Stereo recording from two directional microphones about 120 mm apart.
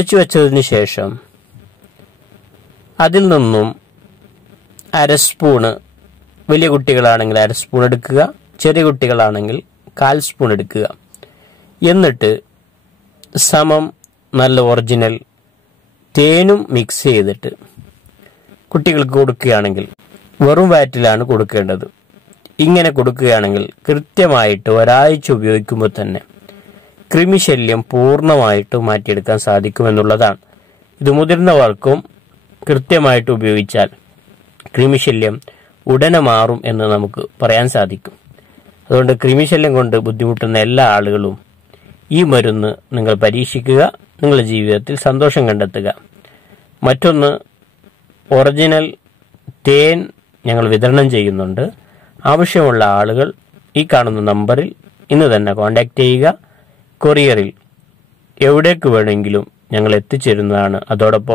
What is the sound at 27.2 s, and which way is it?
Speech, 25° left (ahead or behind).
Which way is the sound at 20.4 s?
25° left (ahead or behind).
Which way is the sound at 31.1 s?
5° left (ahead or behind).